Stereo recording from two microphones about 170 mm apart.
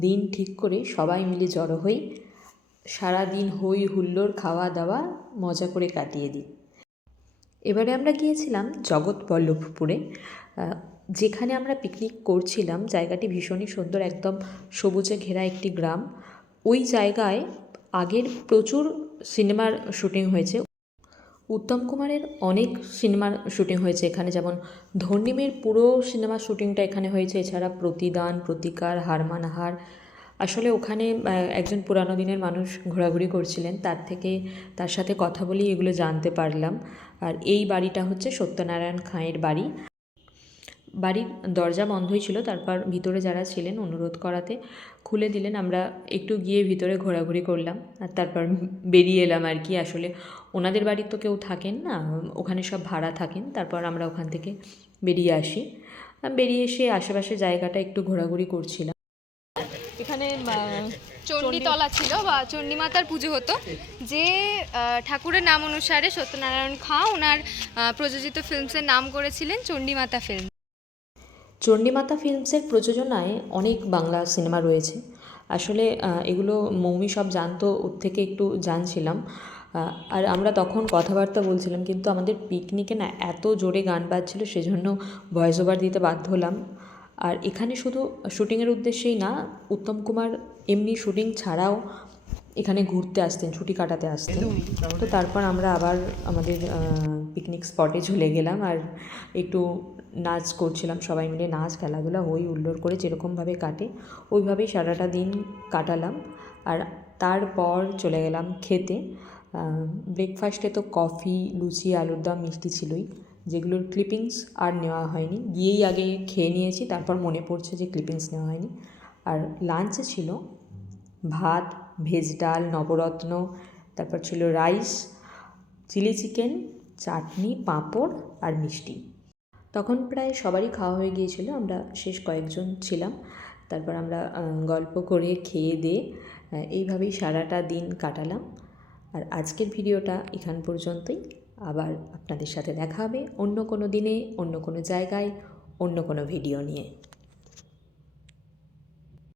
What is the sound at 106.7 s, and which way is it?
Speech, 10° left (ahead or behind).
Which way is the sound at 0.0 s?
20° left (ahead or behind).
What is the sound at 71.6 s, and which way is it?
A woman's voice, 15° left (ahead or behind).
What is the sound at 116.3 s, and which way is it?
Speech, 15° left (ahead or behind).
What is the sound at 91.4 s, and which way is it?
A woman's voice, 15° left (ahead or behind).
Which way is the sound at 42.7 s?
Centre (ahead or behind).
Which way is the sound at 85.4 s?
Centre (ahead or behind).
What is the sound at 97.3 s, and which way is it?
A woman's voice, 15° left (ahead or behind).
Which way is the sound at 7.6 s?
15° left (ahead or behind).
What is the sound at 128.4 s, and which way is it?
A woman's voice, 10° left (ahead or behind).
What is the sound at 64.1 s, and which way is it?
Speech, 15° right (ahead or behind).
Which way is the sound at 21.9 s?
10° left (ahead or behind).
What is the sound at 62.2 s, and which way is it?
A woman's voice, 20° right (ahead or behind).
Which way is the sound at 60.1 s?
25° left (ahead or behind).